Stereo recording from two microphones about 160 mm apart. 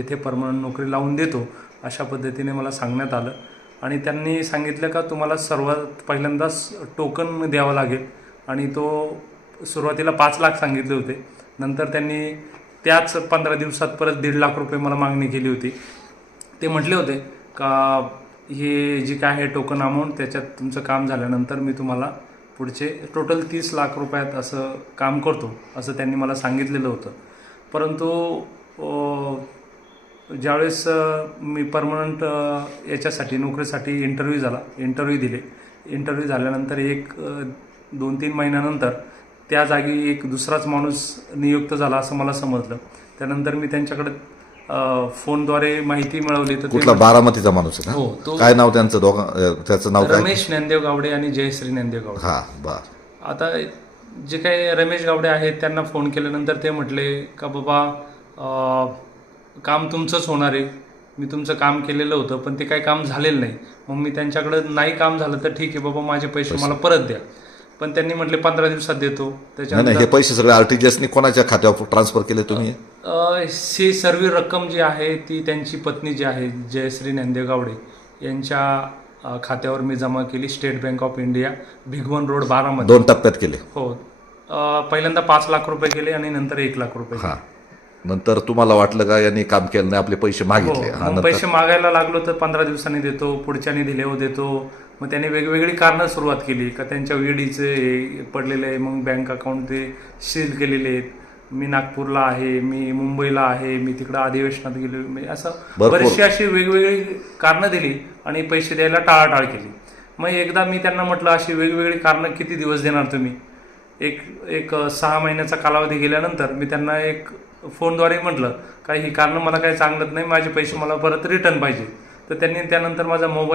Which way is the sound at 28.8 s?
15° right (ahead or behind).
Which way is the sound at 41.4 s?
20° right (ahead or behind).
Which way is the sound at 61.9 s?
10° right (ahead or behind).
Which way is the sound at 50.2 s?
10° right (ahead or behind).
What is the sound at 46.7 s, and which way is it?
A man's voice, 20° left (ahead or behind).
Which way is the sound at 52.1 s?
25° left (ahead or behind).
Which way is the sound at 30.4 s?
20° right (ahead or behind).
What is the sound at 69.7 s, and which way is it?
Speech, 25° left (ahead or behind).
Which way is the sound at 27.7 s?
20° right (ahead or behind).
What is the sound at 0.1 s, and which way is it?
A man's voice, 15° right (ahead or behind).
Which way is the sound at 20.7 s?
15° right (ahead or behind).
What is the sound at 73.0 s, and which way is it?
Speech, 15° right (ahead or behind).